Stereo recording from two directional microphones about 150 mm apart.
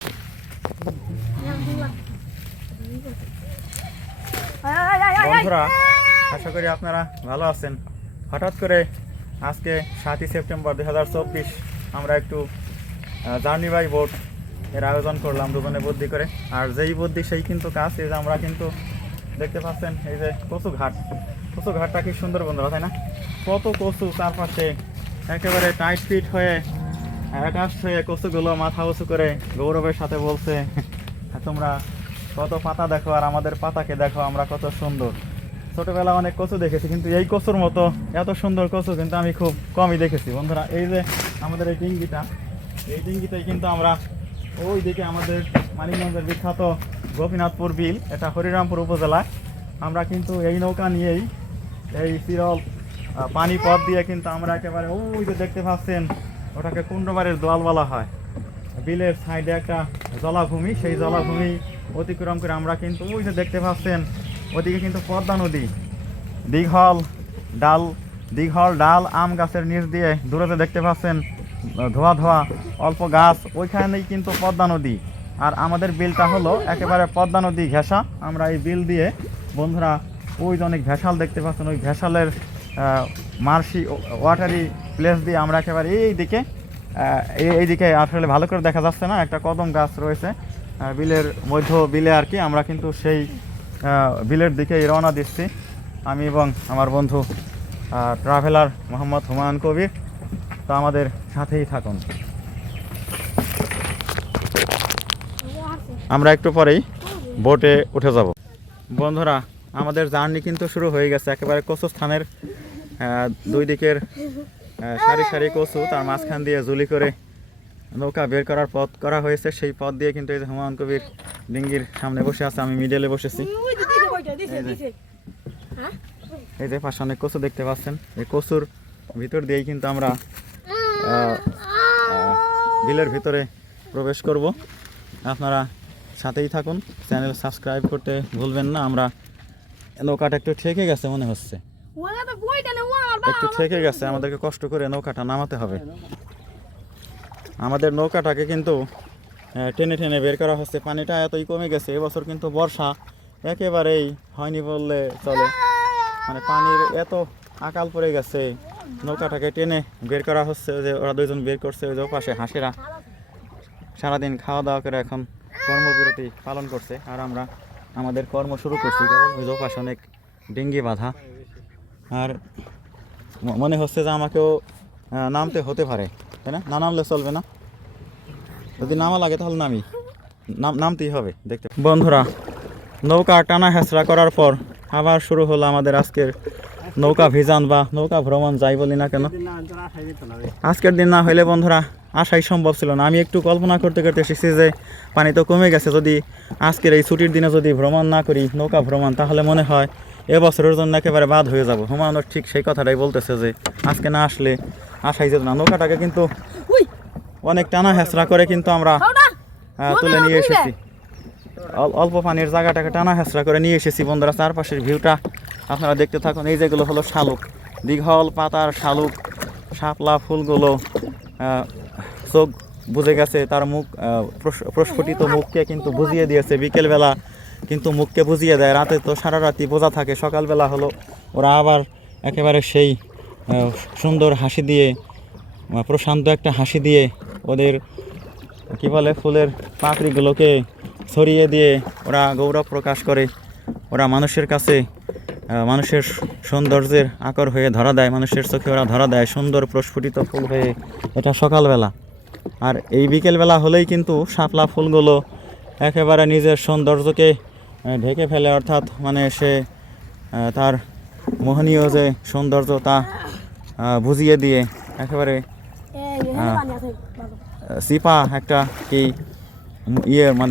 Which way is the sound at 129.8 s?
15° right (ahead or behind).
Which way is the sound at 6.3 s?
20° right (ahead or behind).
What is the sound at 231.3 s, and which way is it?
Speech, 35° right (ahead or behind).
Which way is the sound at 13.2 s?
20° right (ahead or behind).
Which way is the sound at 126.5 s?
10° right (ahead or behind).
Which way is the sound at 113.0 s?
15° right (ahead or behind).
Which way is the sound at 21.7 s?
20° right (ahead or behind).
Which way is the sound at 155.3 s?
Centre (ahead or behind).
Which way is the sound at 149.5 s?
35° right (ahead or behind).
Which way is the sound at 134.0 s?
30° right (ahead or behind).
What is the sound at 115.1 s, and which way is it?
Speech, 5° right (ahead or behind).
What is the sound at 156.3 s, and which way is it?
Speech, 25° right (ahead or behind).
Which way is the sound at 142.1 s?
10° right (ahead or behind).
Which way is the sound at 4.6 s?
10° left (ahead or behind).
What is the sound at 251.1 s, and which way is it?
Speech, 35° right (ahead or behind).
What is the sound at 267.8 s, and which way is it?
Speech, 15° right (ahead or behind).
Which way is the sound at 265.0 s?
20° right (ahead or behind).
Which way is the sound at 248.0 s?
25° right (ahead or behind).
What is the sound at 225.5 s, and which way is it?
Speech, 10° right (ahead or behind).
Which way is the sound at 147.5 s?
15° right (ahead or behind).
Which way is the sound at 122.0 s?
20° right (ahead or behind).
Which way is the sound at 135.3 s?
30° right (ahead or behind).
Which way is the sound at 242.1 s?
25° right (ahead or behind).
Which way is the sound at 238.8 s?
40° right (ahead or behind).